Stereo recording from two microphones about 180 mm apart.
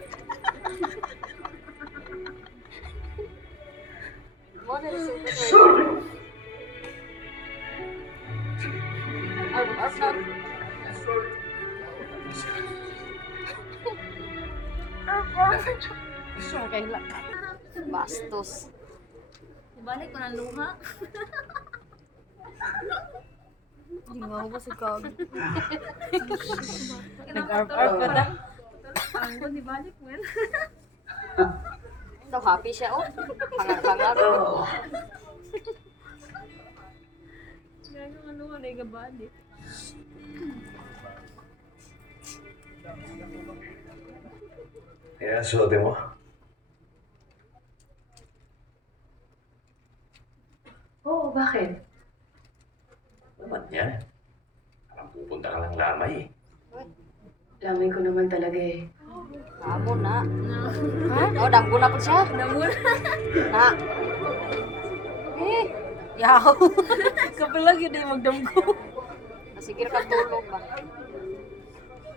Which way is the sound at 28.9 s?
15° left (ahead or behind).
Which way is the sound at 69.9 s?
5° right (ahead or behind).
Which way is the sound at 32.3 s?
30° right (ahead or behind).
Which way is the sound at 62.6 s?
10° right (ahead or behind).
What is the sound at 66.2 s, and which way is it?
A woman's voice, 15° left (ahead or behind).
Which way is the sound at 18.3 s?
35° right (ahead or behind).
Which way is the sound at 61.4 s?
30° right (ahead or behind).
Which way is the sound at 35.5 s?
20° left (ahead or behind).